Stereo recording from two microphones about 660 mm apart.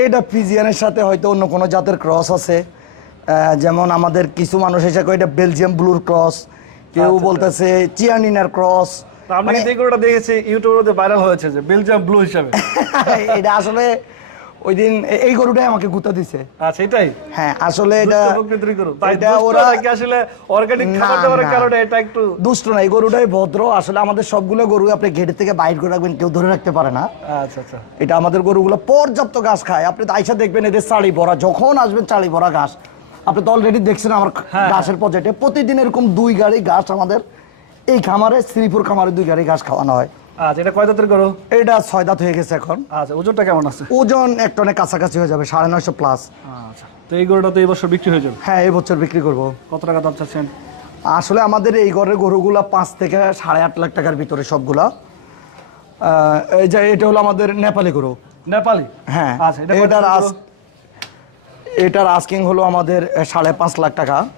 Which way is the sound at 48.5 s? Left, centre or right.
Left.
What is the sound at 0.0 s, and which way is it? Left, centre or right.
Speech, left.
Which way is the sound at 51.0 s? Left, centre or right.
Left.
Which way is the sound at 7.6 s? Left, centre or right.
Left.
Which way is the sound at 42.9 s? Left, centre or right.
Right.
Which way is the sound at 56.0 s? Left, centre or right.
Left.